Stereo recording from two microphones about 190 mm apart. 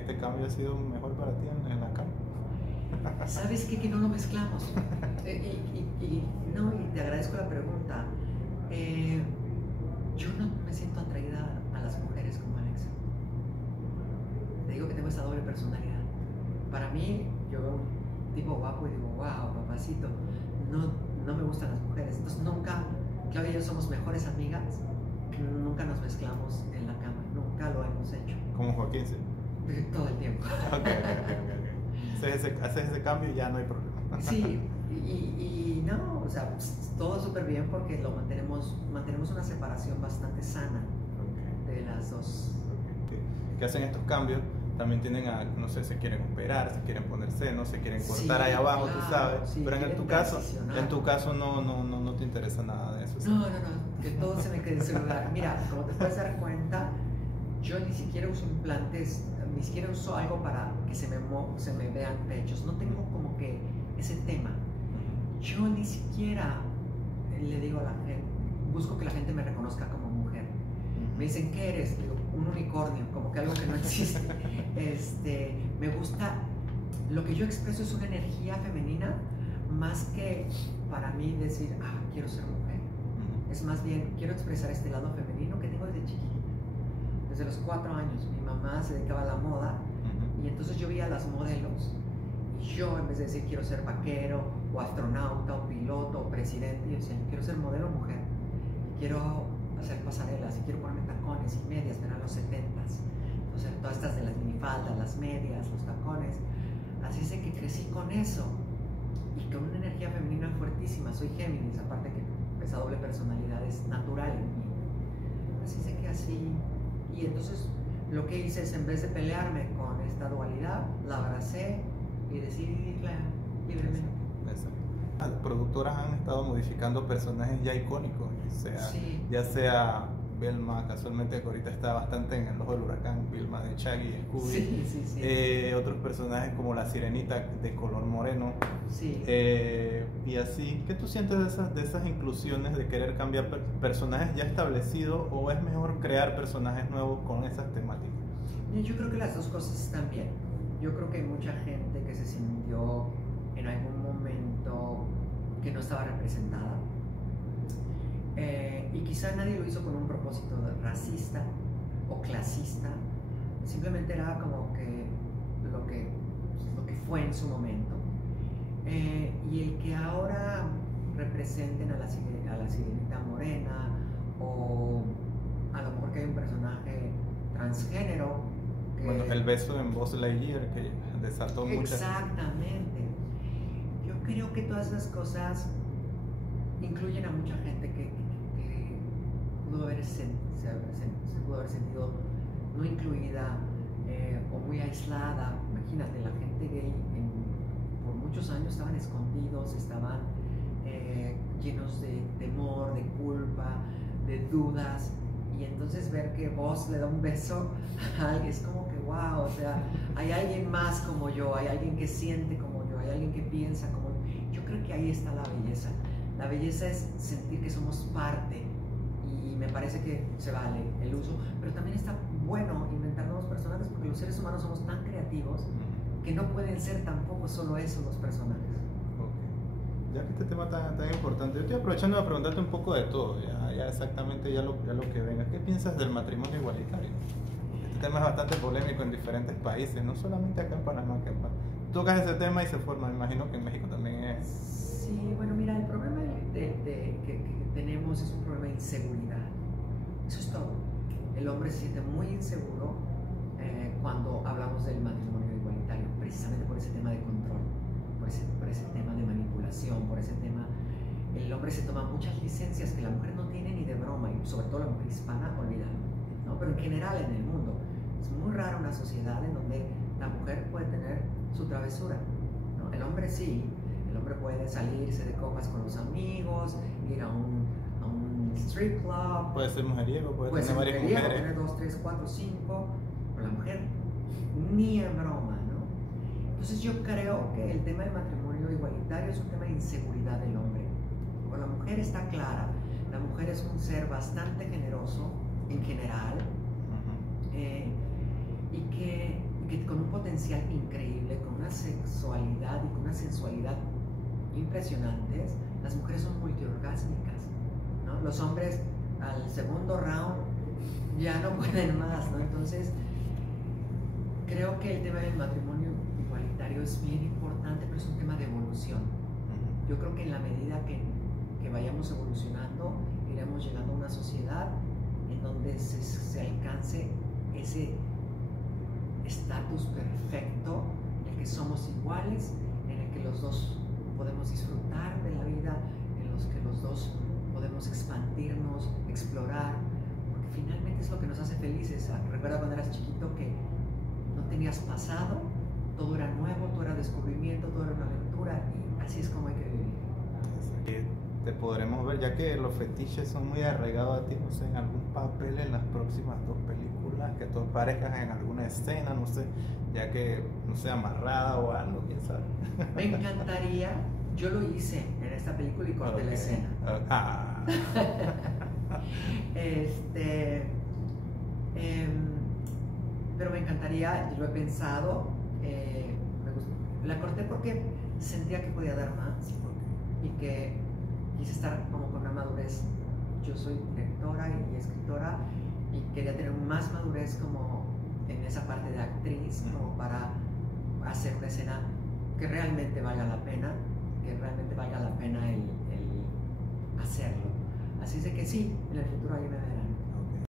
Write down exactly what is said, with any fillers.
¿Este cambio ha sido mejor para ti en, en la cama? ¿Sabes qué? Que no lo mezclamos. eh, y, y, y, no, y te agradezco la pregunta. Eh, yo no me siento atraída a las mujeres como Alex. Te digo que tengo esa doble personalidad. Para mí, yo veo un tipo guapo y digo, wow, papacito. No, no me gustan las mujeres. Entonces nunca, Claudia y yo somos mejores amigas. Nunca nos mezclamos en la cama. Nunca lo hemos hecho. ¿Como Joaquín? Sí. Todo el tiempo. Okay, okay, okay, okay. Haces, ese, haces ese cambio y ya no hay problema. Sí, y, y no, o sea, pues, todo súper bien porque lo mantenemos, mantenemos una separación bastante sana okay. de las dos. Okay. Que hacen estos cambios, también tienen a, no sé, se quieren operar, se quieren poner senos, se quieren cortar sí, ahí abajo, claro, tú sabes. Sí, pero en tu caso, en tu caso no, no, no, no te interesa nada de eso. ¿Sí? No, no, no, que todo se me quede en celular. Mira, como te puedes dar cuenta, yo ni siquiera uso implantes, ni siquiera uso algo para que se me, se me vean pechos. No tengo como que ese tema. Yo ni siquiera le digo a la gente, busco que la gente me reconozca como mujer. Me dicen, ¿qué eres? Le digo, un unicornio, como que algo que no existe. este, me gusta, lo que yo expreso es una energía femenina, más que para mí decir, ah, quiero ser mujer. Es más bien, quiero expresar este lado femenino que tengo desde chiquita. Desde los cuatro años, mi mamá se dedicaba a la moda uh-huh. y entonces yo veía a las modelos y yo, en vez de decir quiero ser vaquero o astronauta o piloto o presidente, yo decía quiero ser modelo mujer, quiero hacer pasarelas y quiero ponerme tacones y medias, eran los setentas, entonces todas estas de las minifaldas, las medias, los tacones, así es de que crecí con eso y con una energía femenina fuertísima. Soy Géminis, aparte que esa doble personalidad es natural en mí, así es de que así. Y entonces lo que hice es, en vez de pelearme con esta dualidad, la abracé y decidí irla libremente. Las productoras han estado modificando personajes ya icónicos, o sea, sí. ya sea Velma, casualmente que ahorita está bastante en el ojo del huracán, Vilma de Shaggy y Scooby, sí, sí, sí. Eh, otros personajes como la Sirenita de color moreno, sí. eh, y así. ¿Qué tú sientes de esas, de esas inclusiones, de querer cambiar per personajes ya establecidos, o es mejor crear personajes nuevos con esas temáticas? Yo creo que las dos cosas están bien. Yo creo que hay mucha gente que se sintió en algún momento que no estaba representada. Eh, y quizá nadie lo hizo con un propósito racista o clasista, simplemente era como que lo que, lo que fue en su momento. Eh, y el que ahora representen a la, a la Sirenita morena, o a lo mejor que hay un personaje transgénero. Que, bueno, el beso en Buzz Lightyear que desató muchas. Exactamente. Yo creo que todas esas cosas incluyen a mucha gente que, que, que pudo haber se, se, se pudo haber sentido no incluida eh, o muy aislada. Imagínate, la gente gay en, por muchos años estaban escondidos, estaban eh, llenos de temor, de culpa, de dudas, y entonces ver que Buzz le da un beso a alguien, es como que wow, o sea, hay alguien más como yo, hay alguien que siente como yo, hay alguien que piensa como yo. Yo creo que ahí está la belleza. La belleza es sentir que somos parte, y me parece que se vale el uso, pero también está bueno inventar nuevos personajes, porque los seres humanos somos tan creativos que no pueden ser tampoco solo eso los personajes. Okay. Ya que este tema tan, tan importante, yo estoy aprovechando de preguntarte un poco de todo, ya, ya exactamente ya lo, ya lo que venga. ¿Qué piensas del matrimonio igualitario? Este tema es bastante polémico en diferentes países, no solamente acá en Panamá, que tocas ese tema y se forma, me imagino que en México también es. Sí, bueno, mira, el problema de, de, que, que tenemos es un problema de inseguridad. Eso es todo. El hombre se siente muy inseguro eh, cuando hablamos del matrimonio igualitario, precisamente por ese tema de control, por ese, por ese tema de manipulación, por ese tema. El hombre se toma muchas licencias que la mujer no tiene ni de broma, y sobre todo la mujer hispana, olvídalo, ¿no? Pero en general en el mundo es muy rara una sociedad en donde la mujer puede tener su travesura, ¿no? El hombre sí. El hombre puede salirse de copas con los amigos, ir a un, a un strip club. Puede ser mujeriego, puede, puede tener varias mujeres. Puede tener dos, tres, cuatro, cinco. Pero la mujer, ni en broma, ¿no? Entonces yo creo que el tema del matrimonio igualitario es un tema de inseguridad del hombre. Bueno, la mujer está clara. La mujer es un ser bastante generoso, en general, uh-huh. eh, y que, que con un potencial increíble, con una sexualidad y con una sensualidad impresionantes. Las mujeres son multiorgásmicas, ¿no? Los hombres al segundo round ya no pueden más, ¿no? Entonces creo que el tema del matrimonio igualitario es bien importante, pero es un tema de evolución. Yo creo que en la medida que, que vayamos evolucionando, iremos llegando a una sociedad en donde se, se alcance ese estatus perfecto en el que somos iguales, en el que los dos podemos disfrutar de la vida, en los que los dos podemos expandirnos, explorar, porque finalmente es lo que nos hace felices. Recuerda cuando eras chiquito que no tenías pasado, todo era nuevo, todo era descubrimiento, todo era una aventura, y así es como hay que vivir. Te podremos ver, ya que los fetiches son muy arraigados a ti, no sé, en algún papel en las próximas dos películas, que tú aparezcas en alguna escena, no sé, ya que, no sé, amarrada o algo, quién sabe. Me encantaría, yo lo hice en esta película y corté okay. la escena. Ah. este, eh, pero me encantaría, lo he pensado, eh, me gustó. La corté porque sentía que podía dar más y que quise estar como con una madurez. Yo soy directora y escritora y quería tener más madurez como en esa parte de actriz, como para hacer una escena que realmente valga la pena, que realmente valga la pena el, el hacerlo. Así es de que sí, en el futuro ahí me verán.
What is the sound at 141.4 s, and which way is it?
Speech, 20° left (ahead or behind).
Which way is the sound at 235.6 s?
25° left (ahead or behind).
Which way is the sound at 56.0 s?
20° left (ahead or behind).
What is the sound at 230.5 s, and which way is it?
Speech, 20° left (ahead or behind).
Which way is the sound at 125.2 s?
20° left (ahead or behind).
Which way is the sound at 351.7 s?
20° left (ahead or behind).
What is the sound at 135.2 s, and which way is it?
Speech, 20° left (ahead or behind).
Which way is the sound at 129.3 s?
20° left (ahead or behind).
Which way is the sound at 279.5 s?
25° left (ahead or behind).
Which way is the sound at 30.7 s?
20° left (ahead or behind).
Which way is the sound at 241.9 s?
20° left (ahead or behind).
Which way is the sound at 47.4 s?
20° left (ahead or behind).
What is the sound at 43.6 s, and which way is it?
A man's voice, 25° left (ahead or behind).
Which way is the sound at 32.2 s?
20° left (ahead or behind).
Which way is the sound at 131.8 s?
20° left (ahead or behind).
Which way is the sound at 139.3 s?
25° left (ahead or behind).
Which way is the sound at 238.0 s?
20° left (ahead or behind).